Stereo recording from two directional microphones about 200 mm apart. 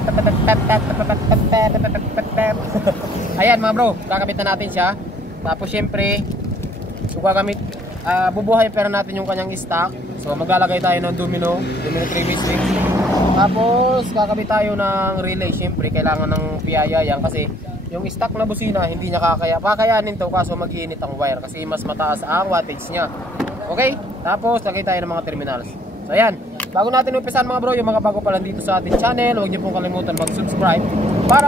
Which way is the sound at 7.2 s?
10° right (ahead or behind).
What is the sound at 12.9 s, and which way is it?
Speech, 25° right (ahead or behind).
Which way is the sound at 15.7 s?
15° right (ahead or behind).